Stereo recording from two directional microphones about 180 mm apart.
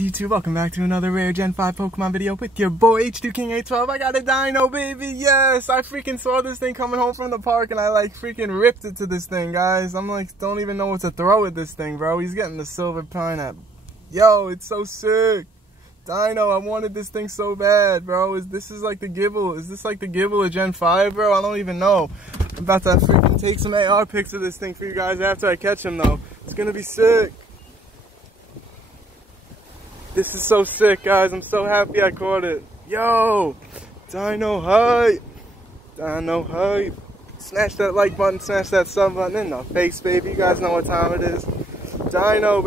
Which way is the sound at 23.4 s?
35° right (ahead or behind).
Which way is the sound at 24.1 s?
10° right (ahead or behind).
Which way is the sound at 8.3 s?
5° right (ahead or behind).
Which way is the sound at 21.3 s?
Centre (ahead or behind).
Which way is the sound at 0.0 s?
10° right (ahead or behind).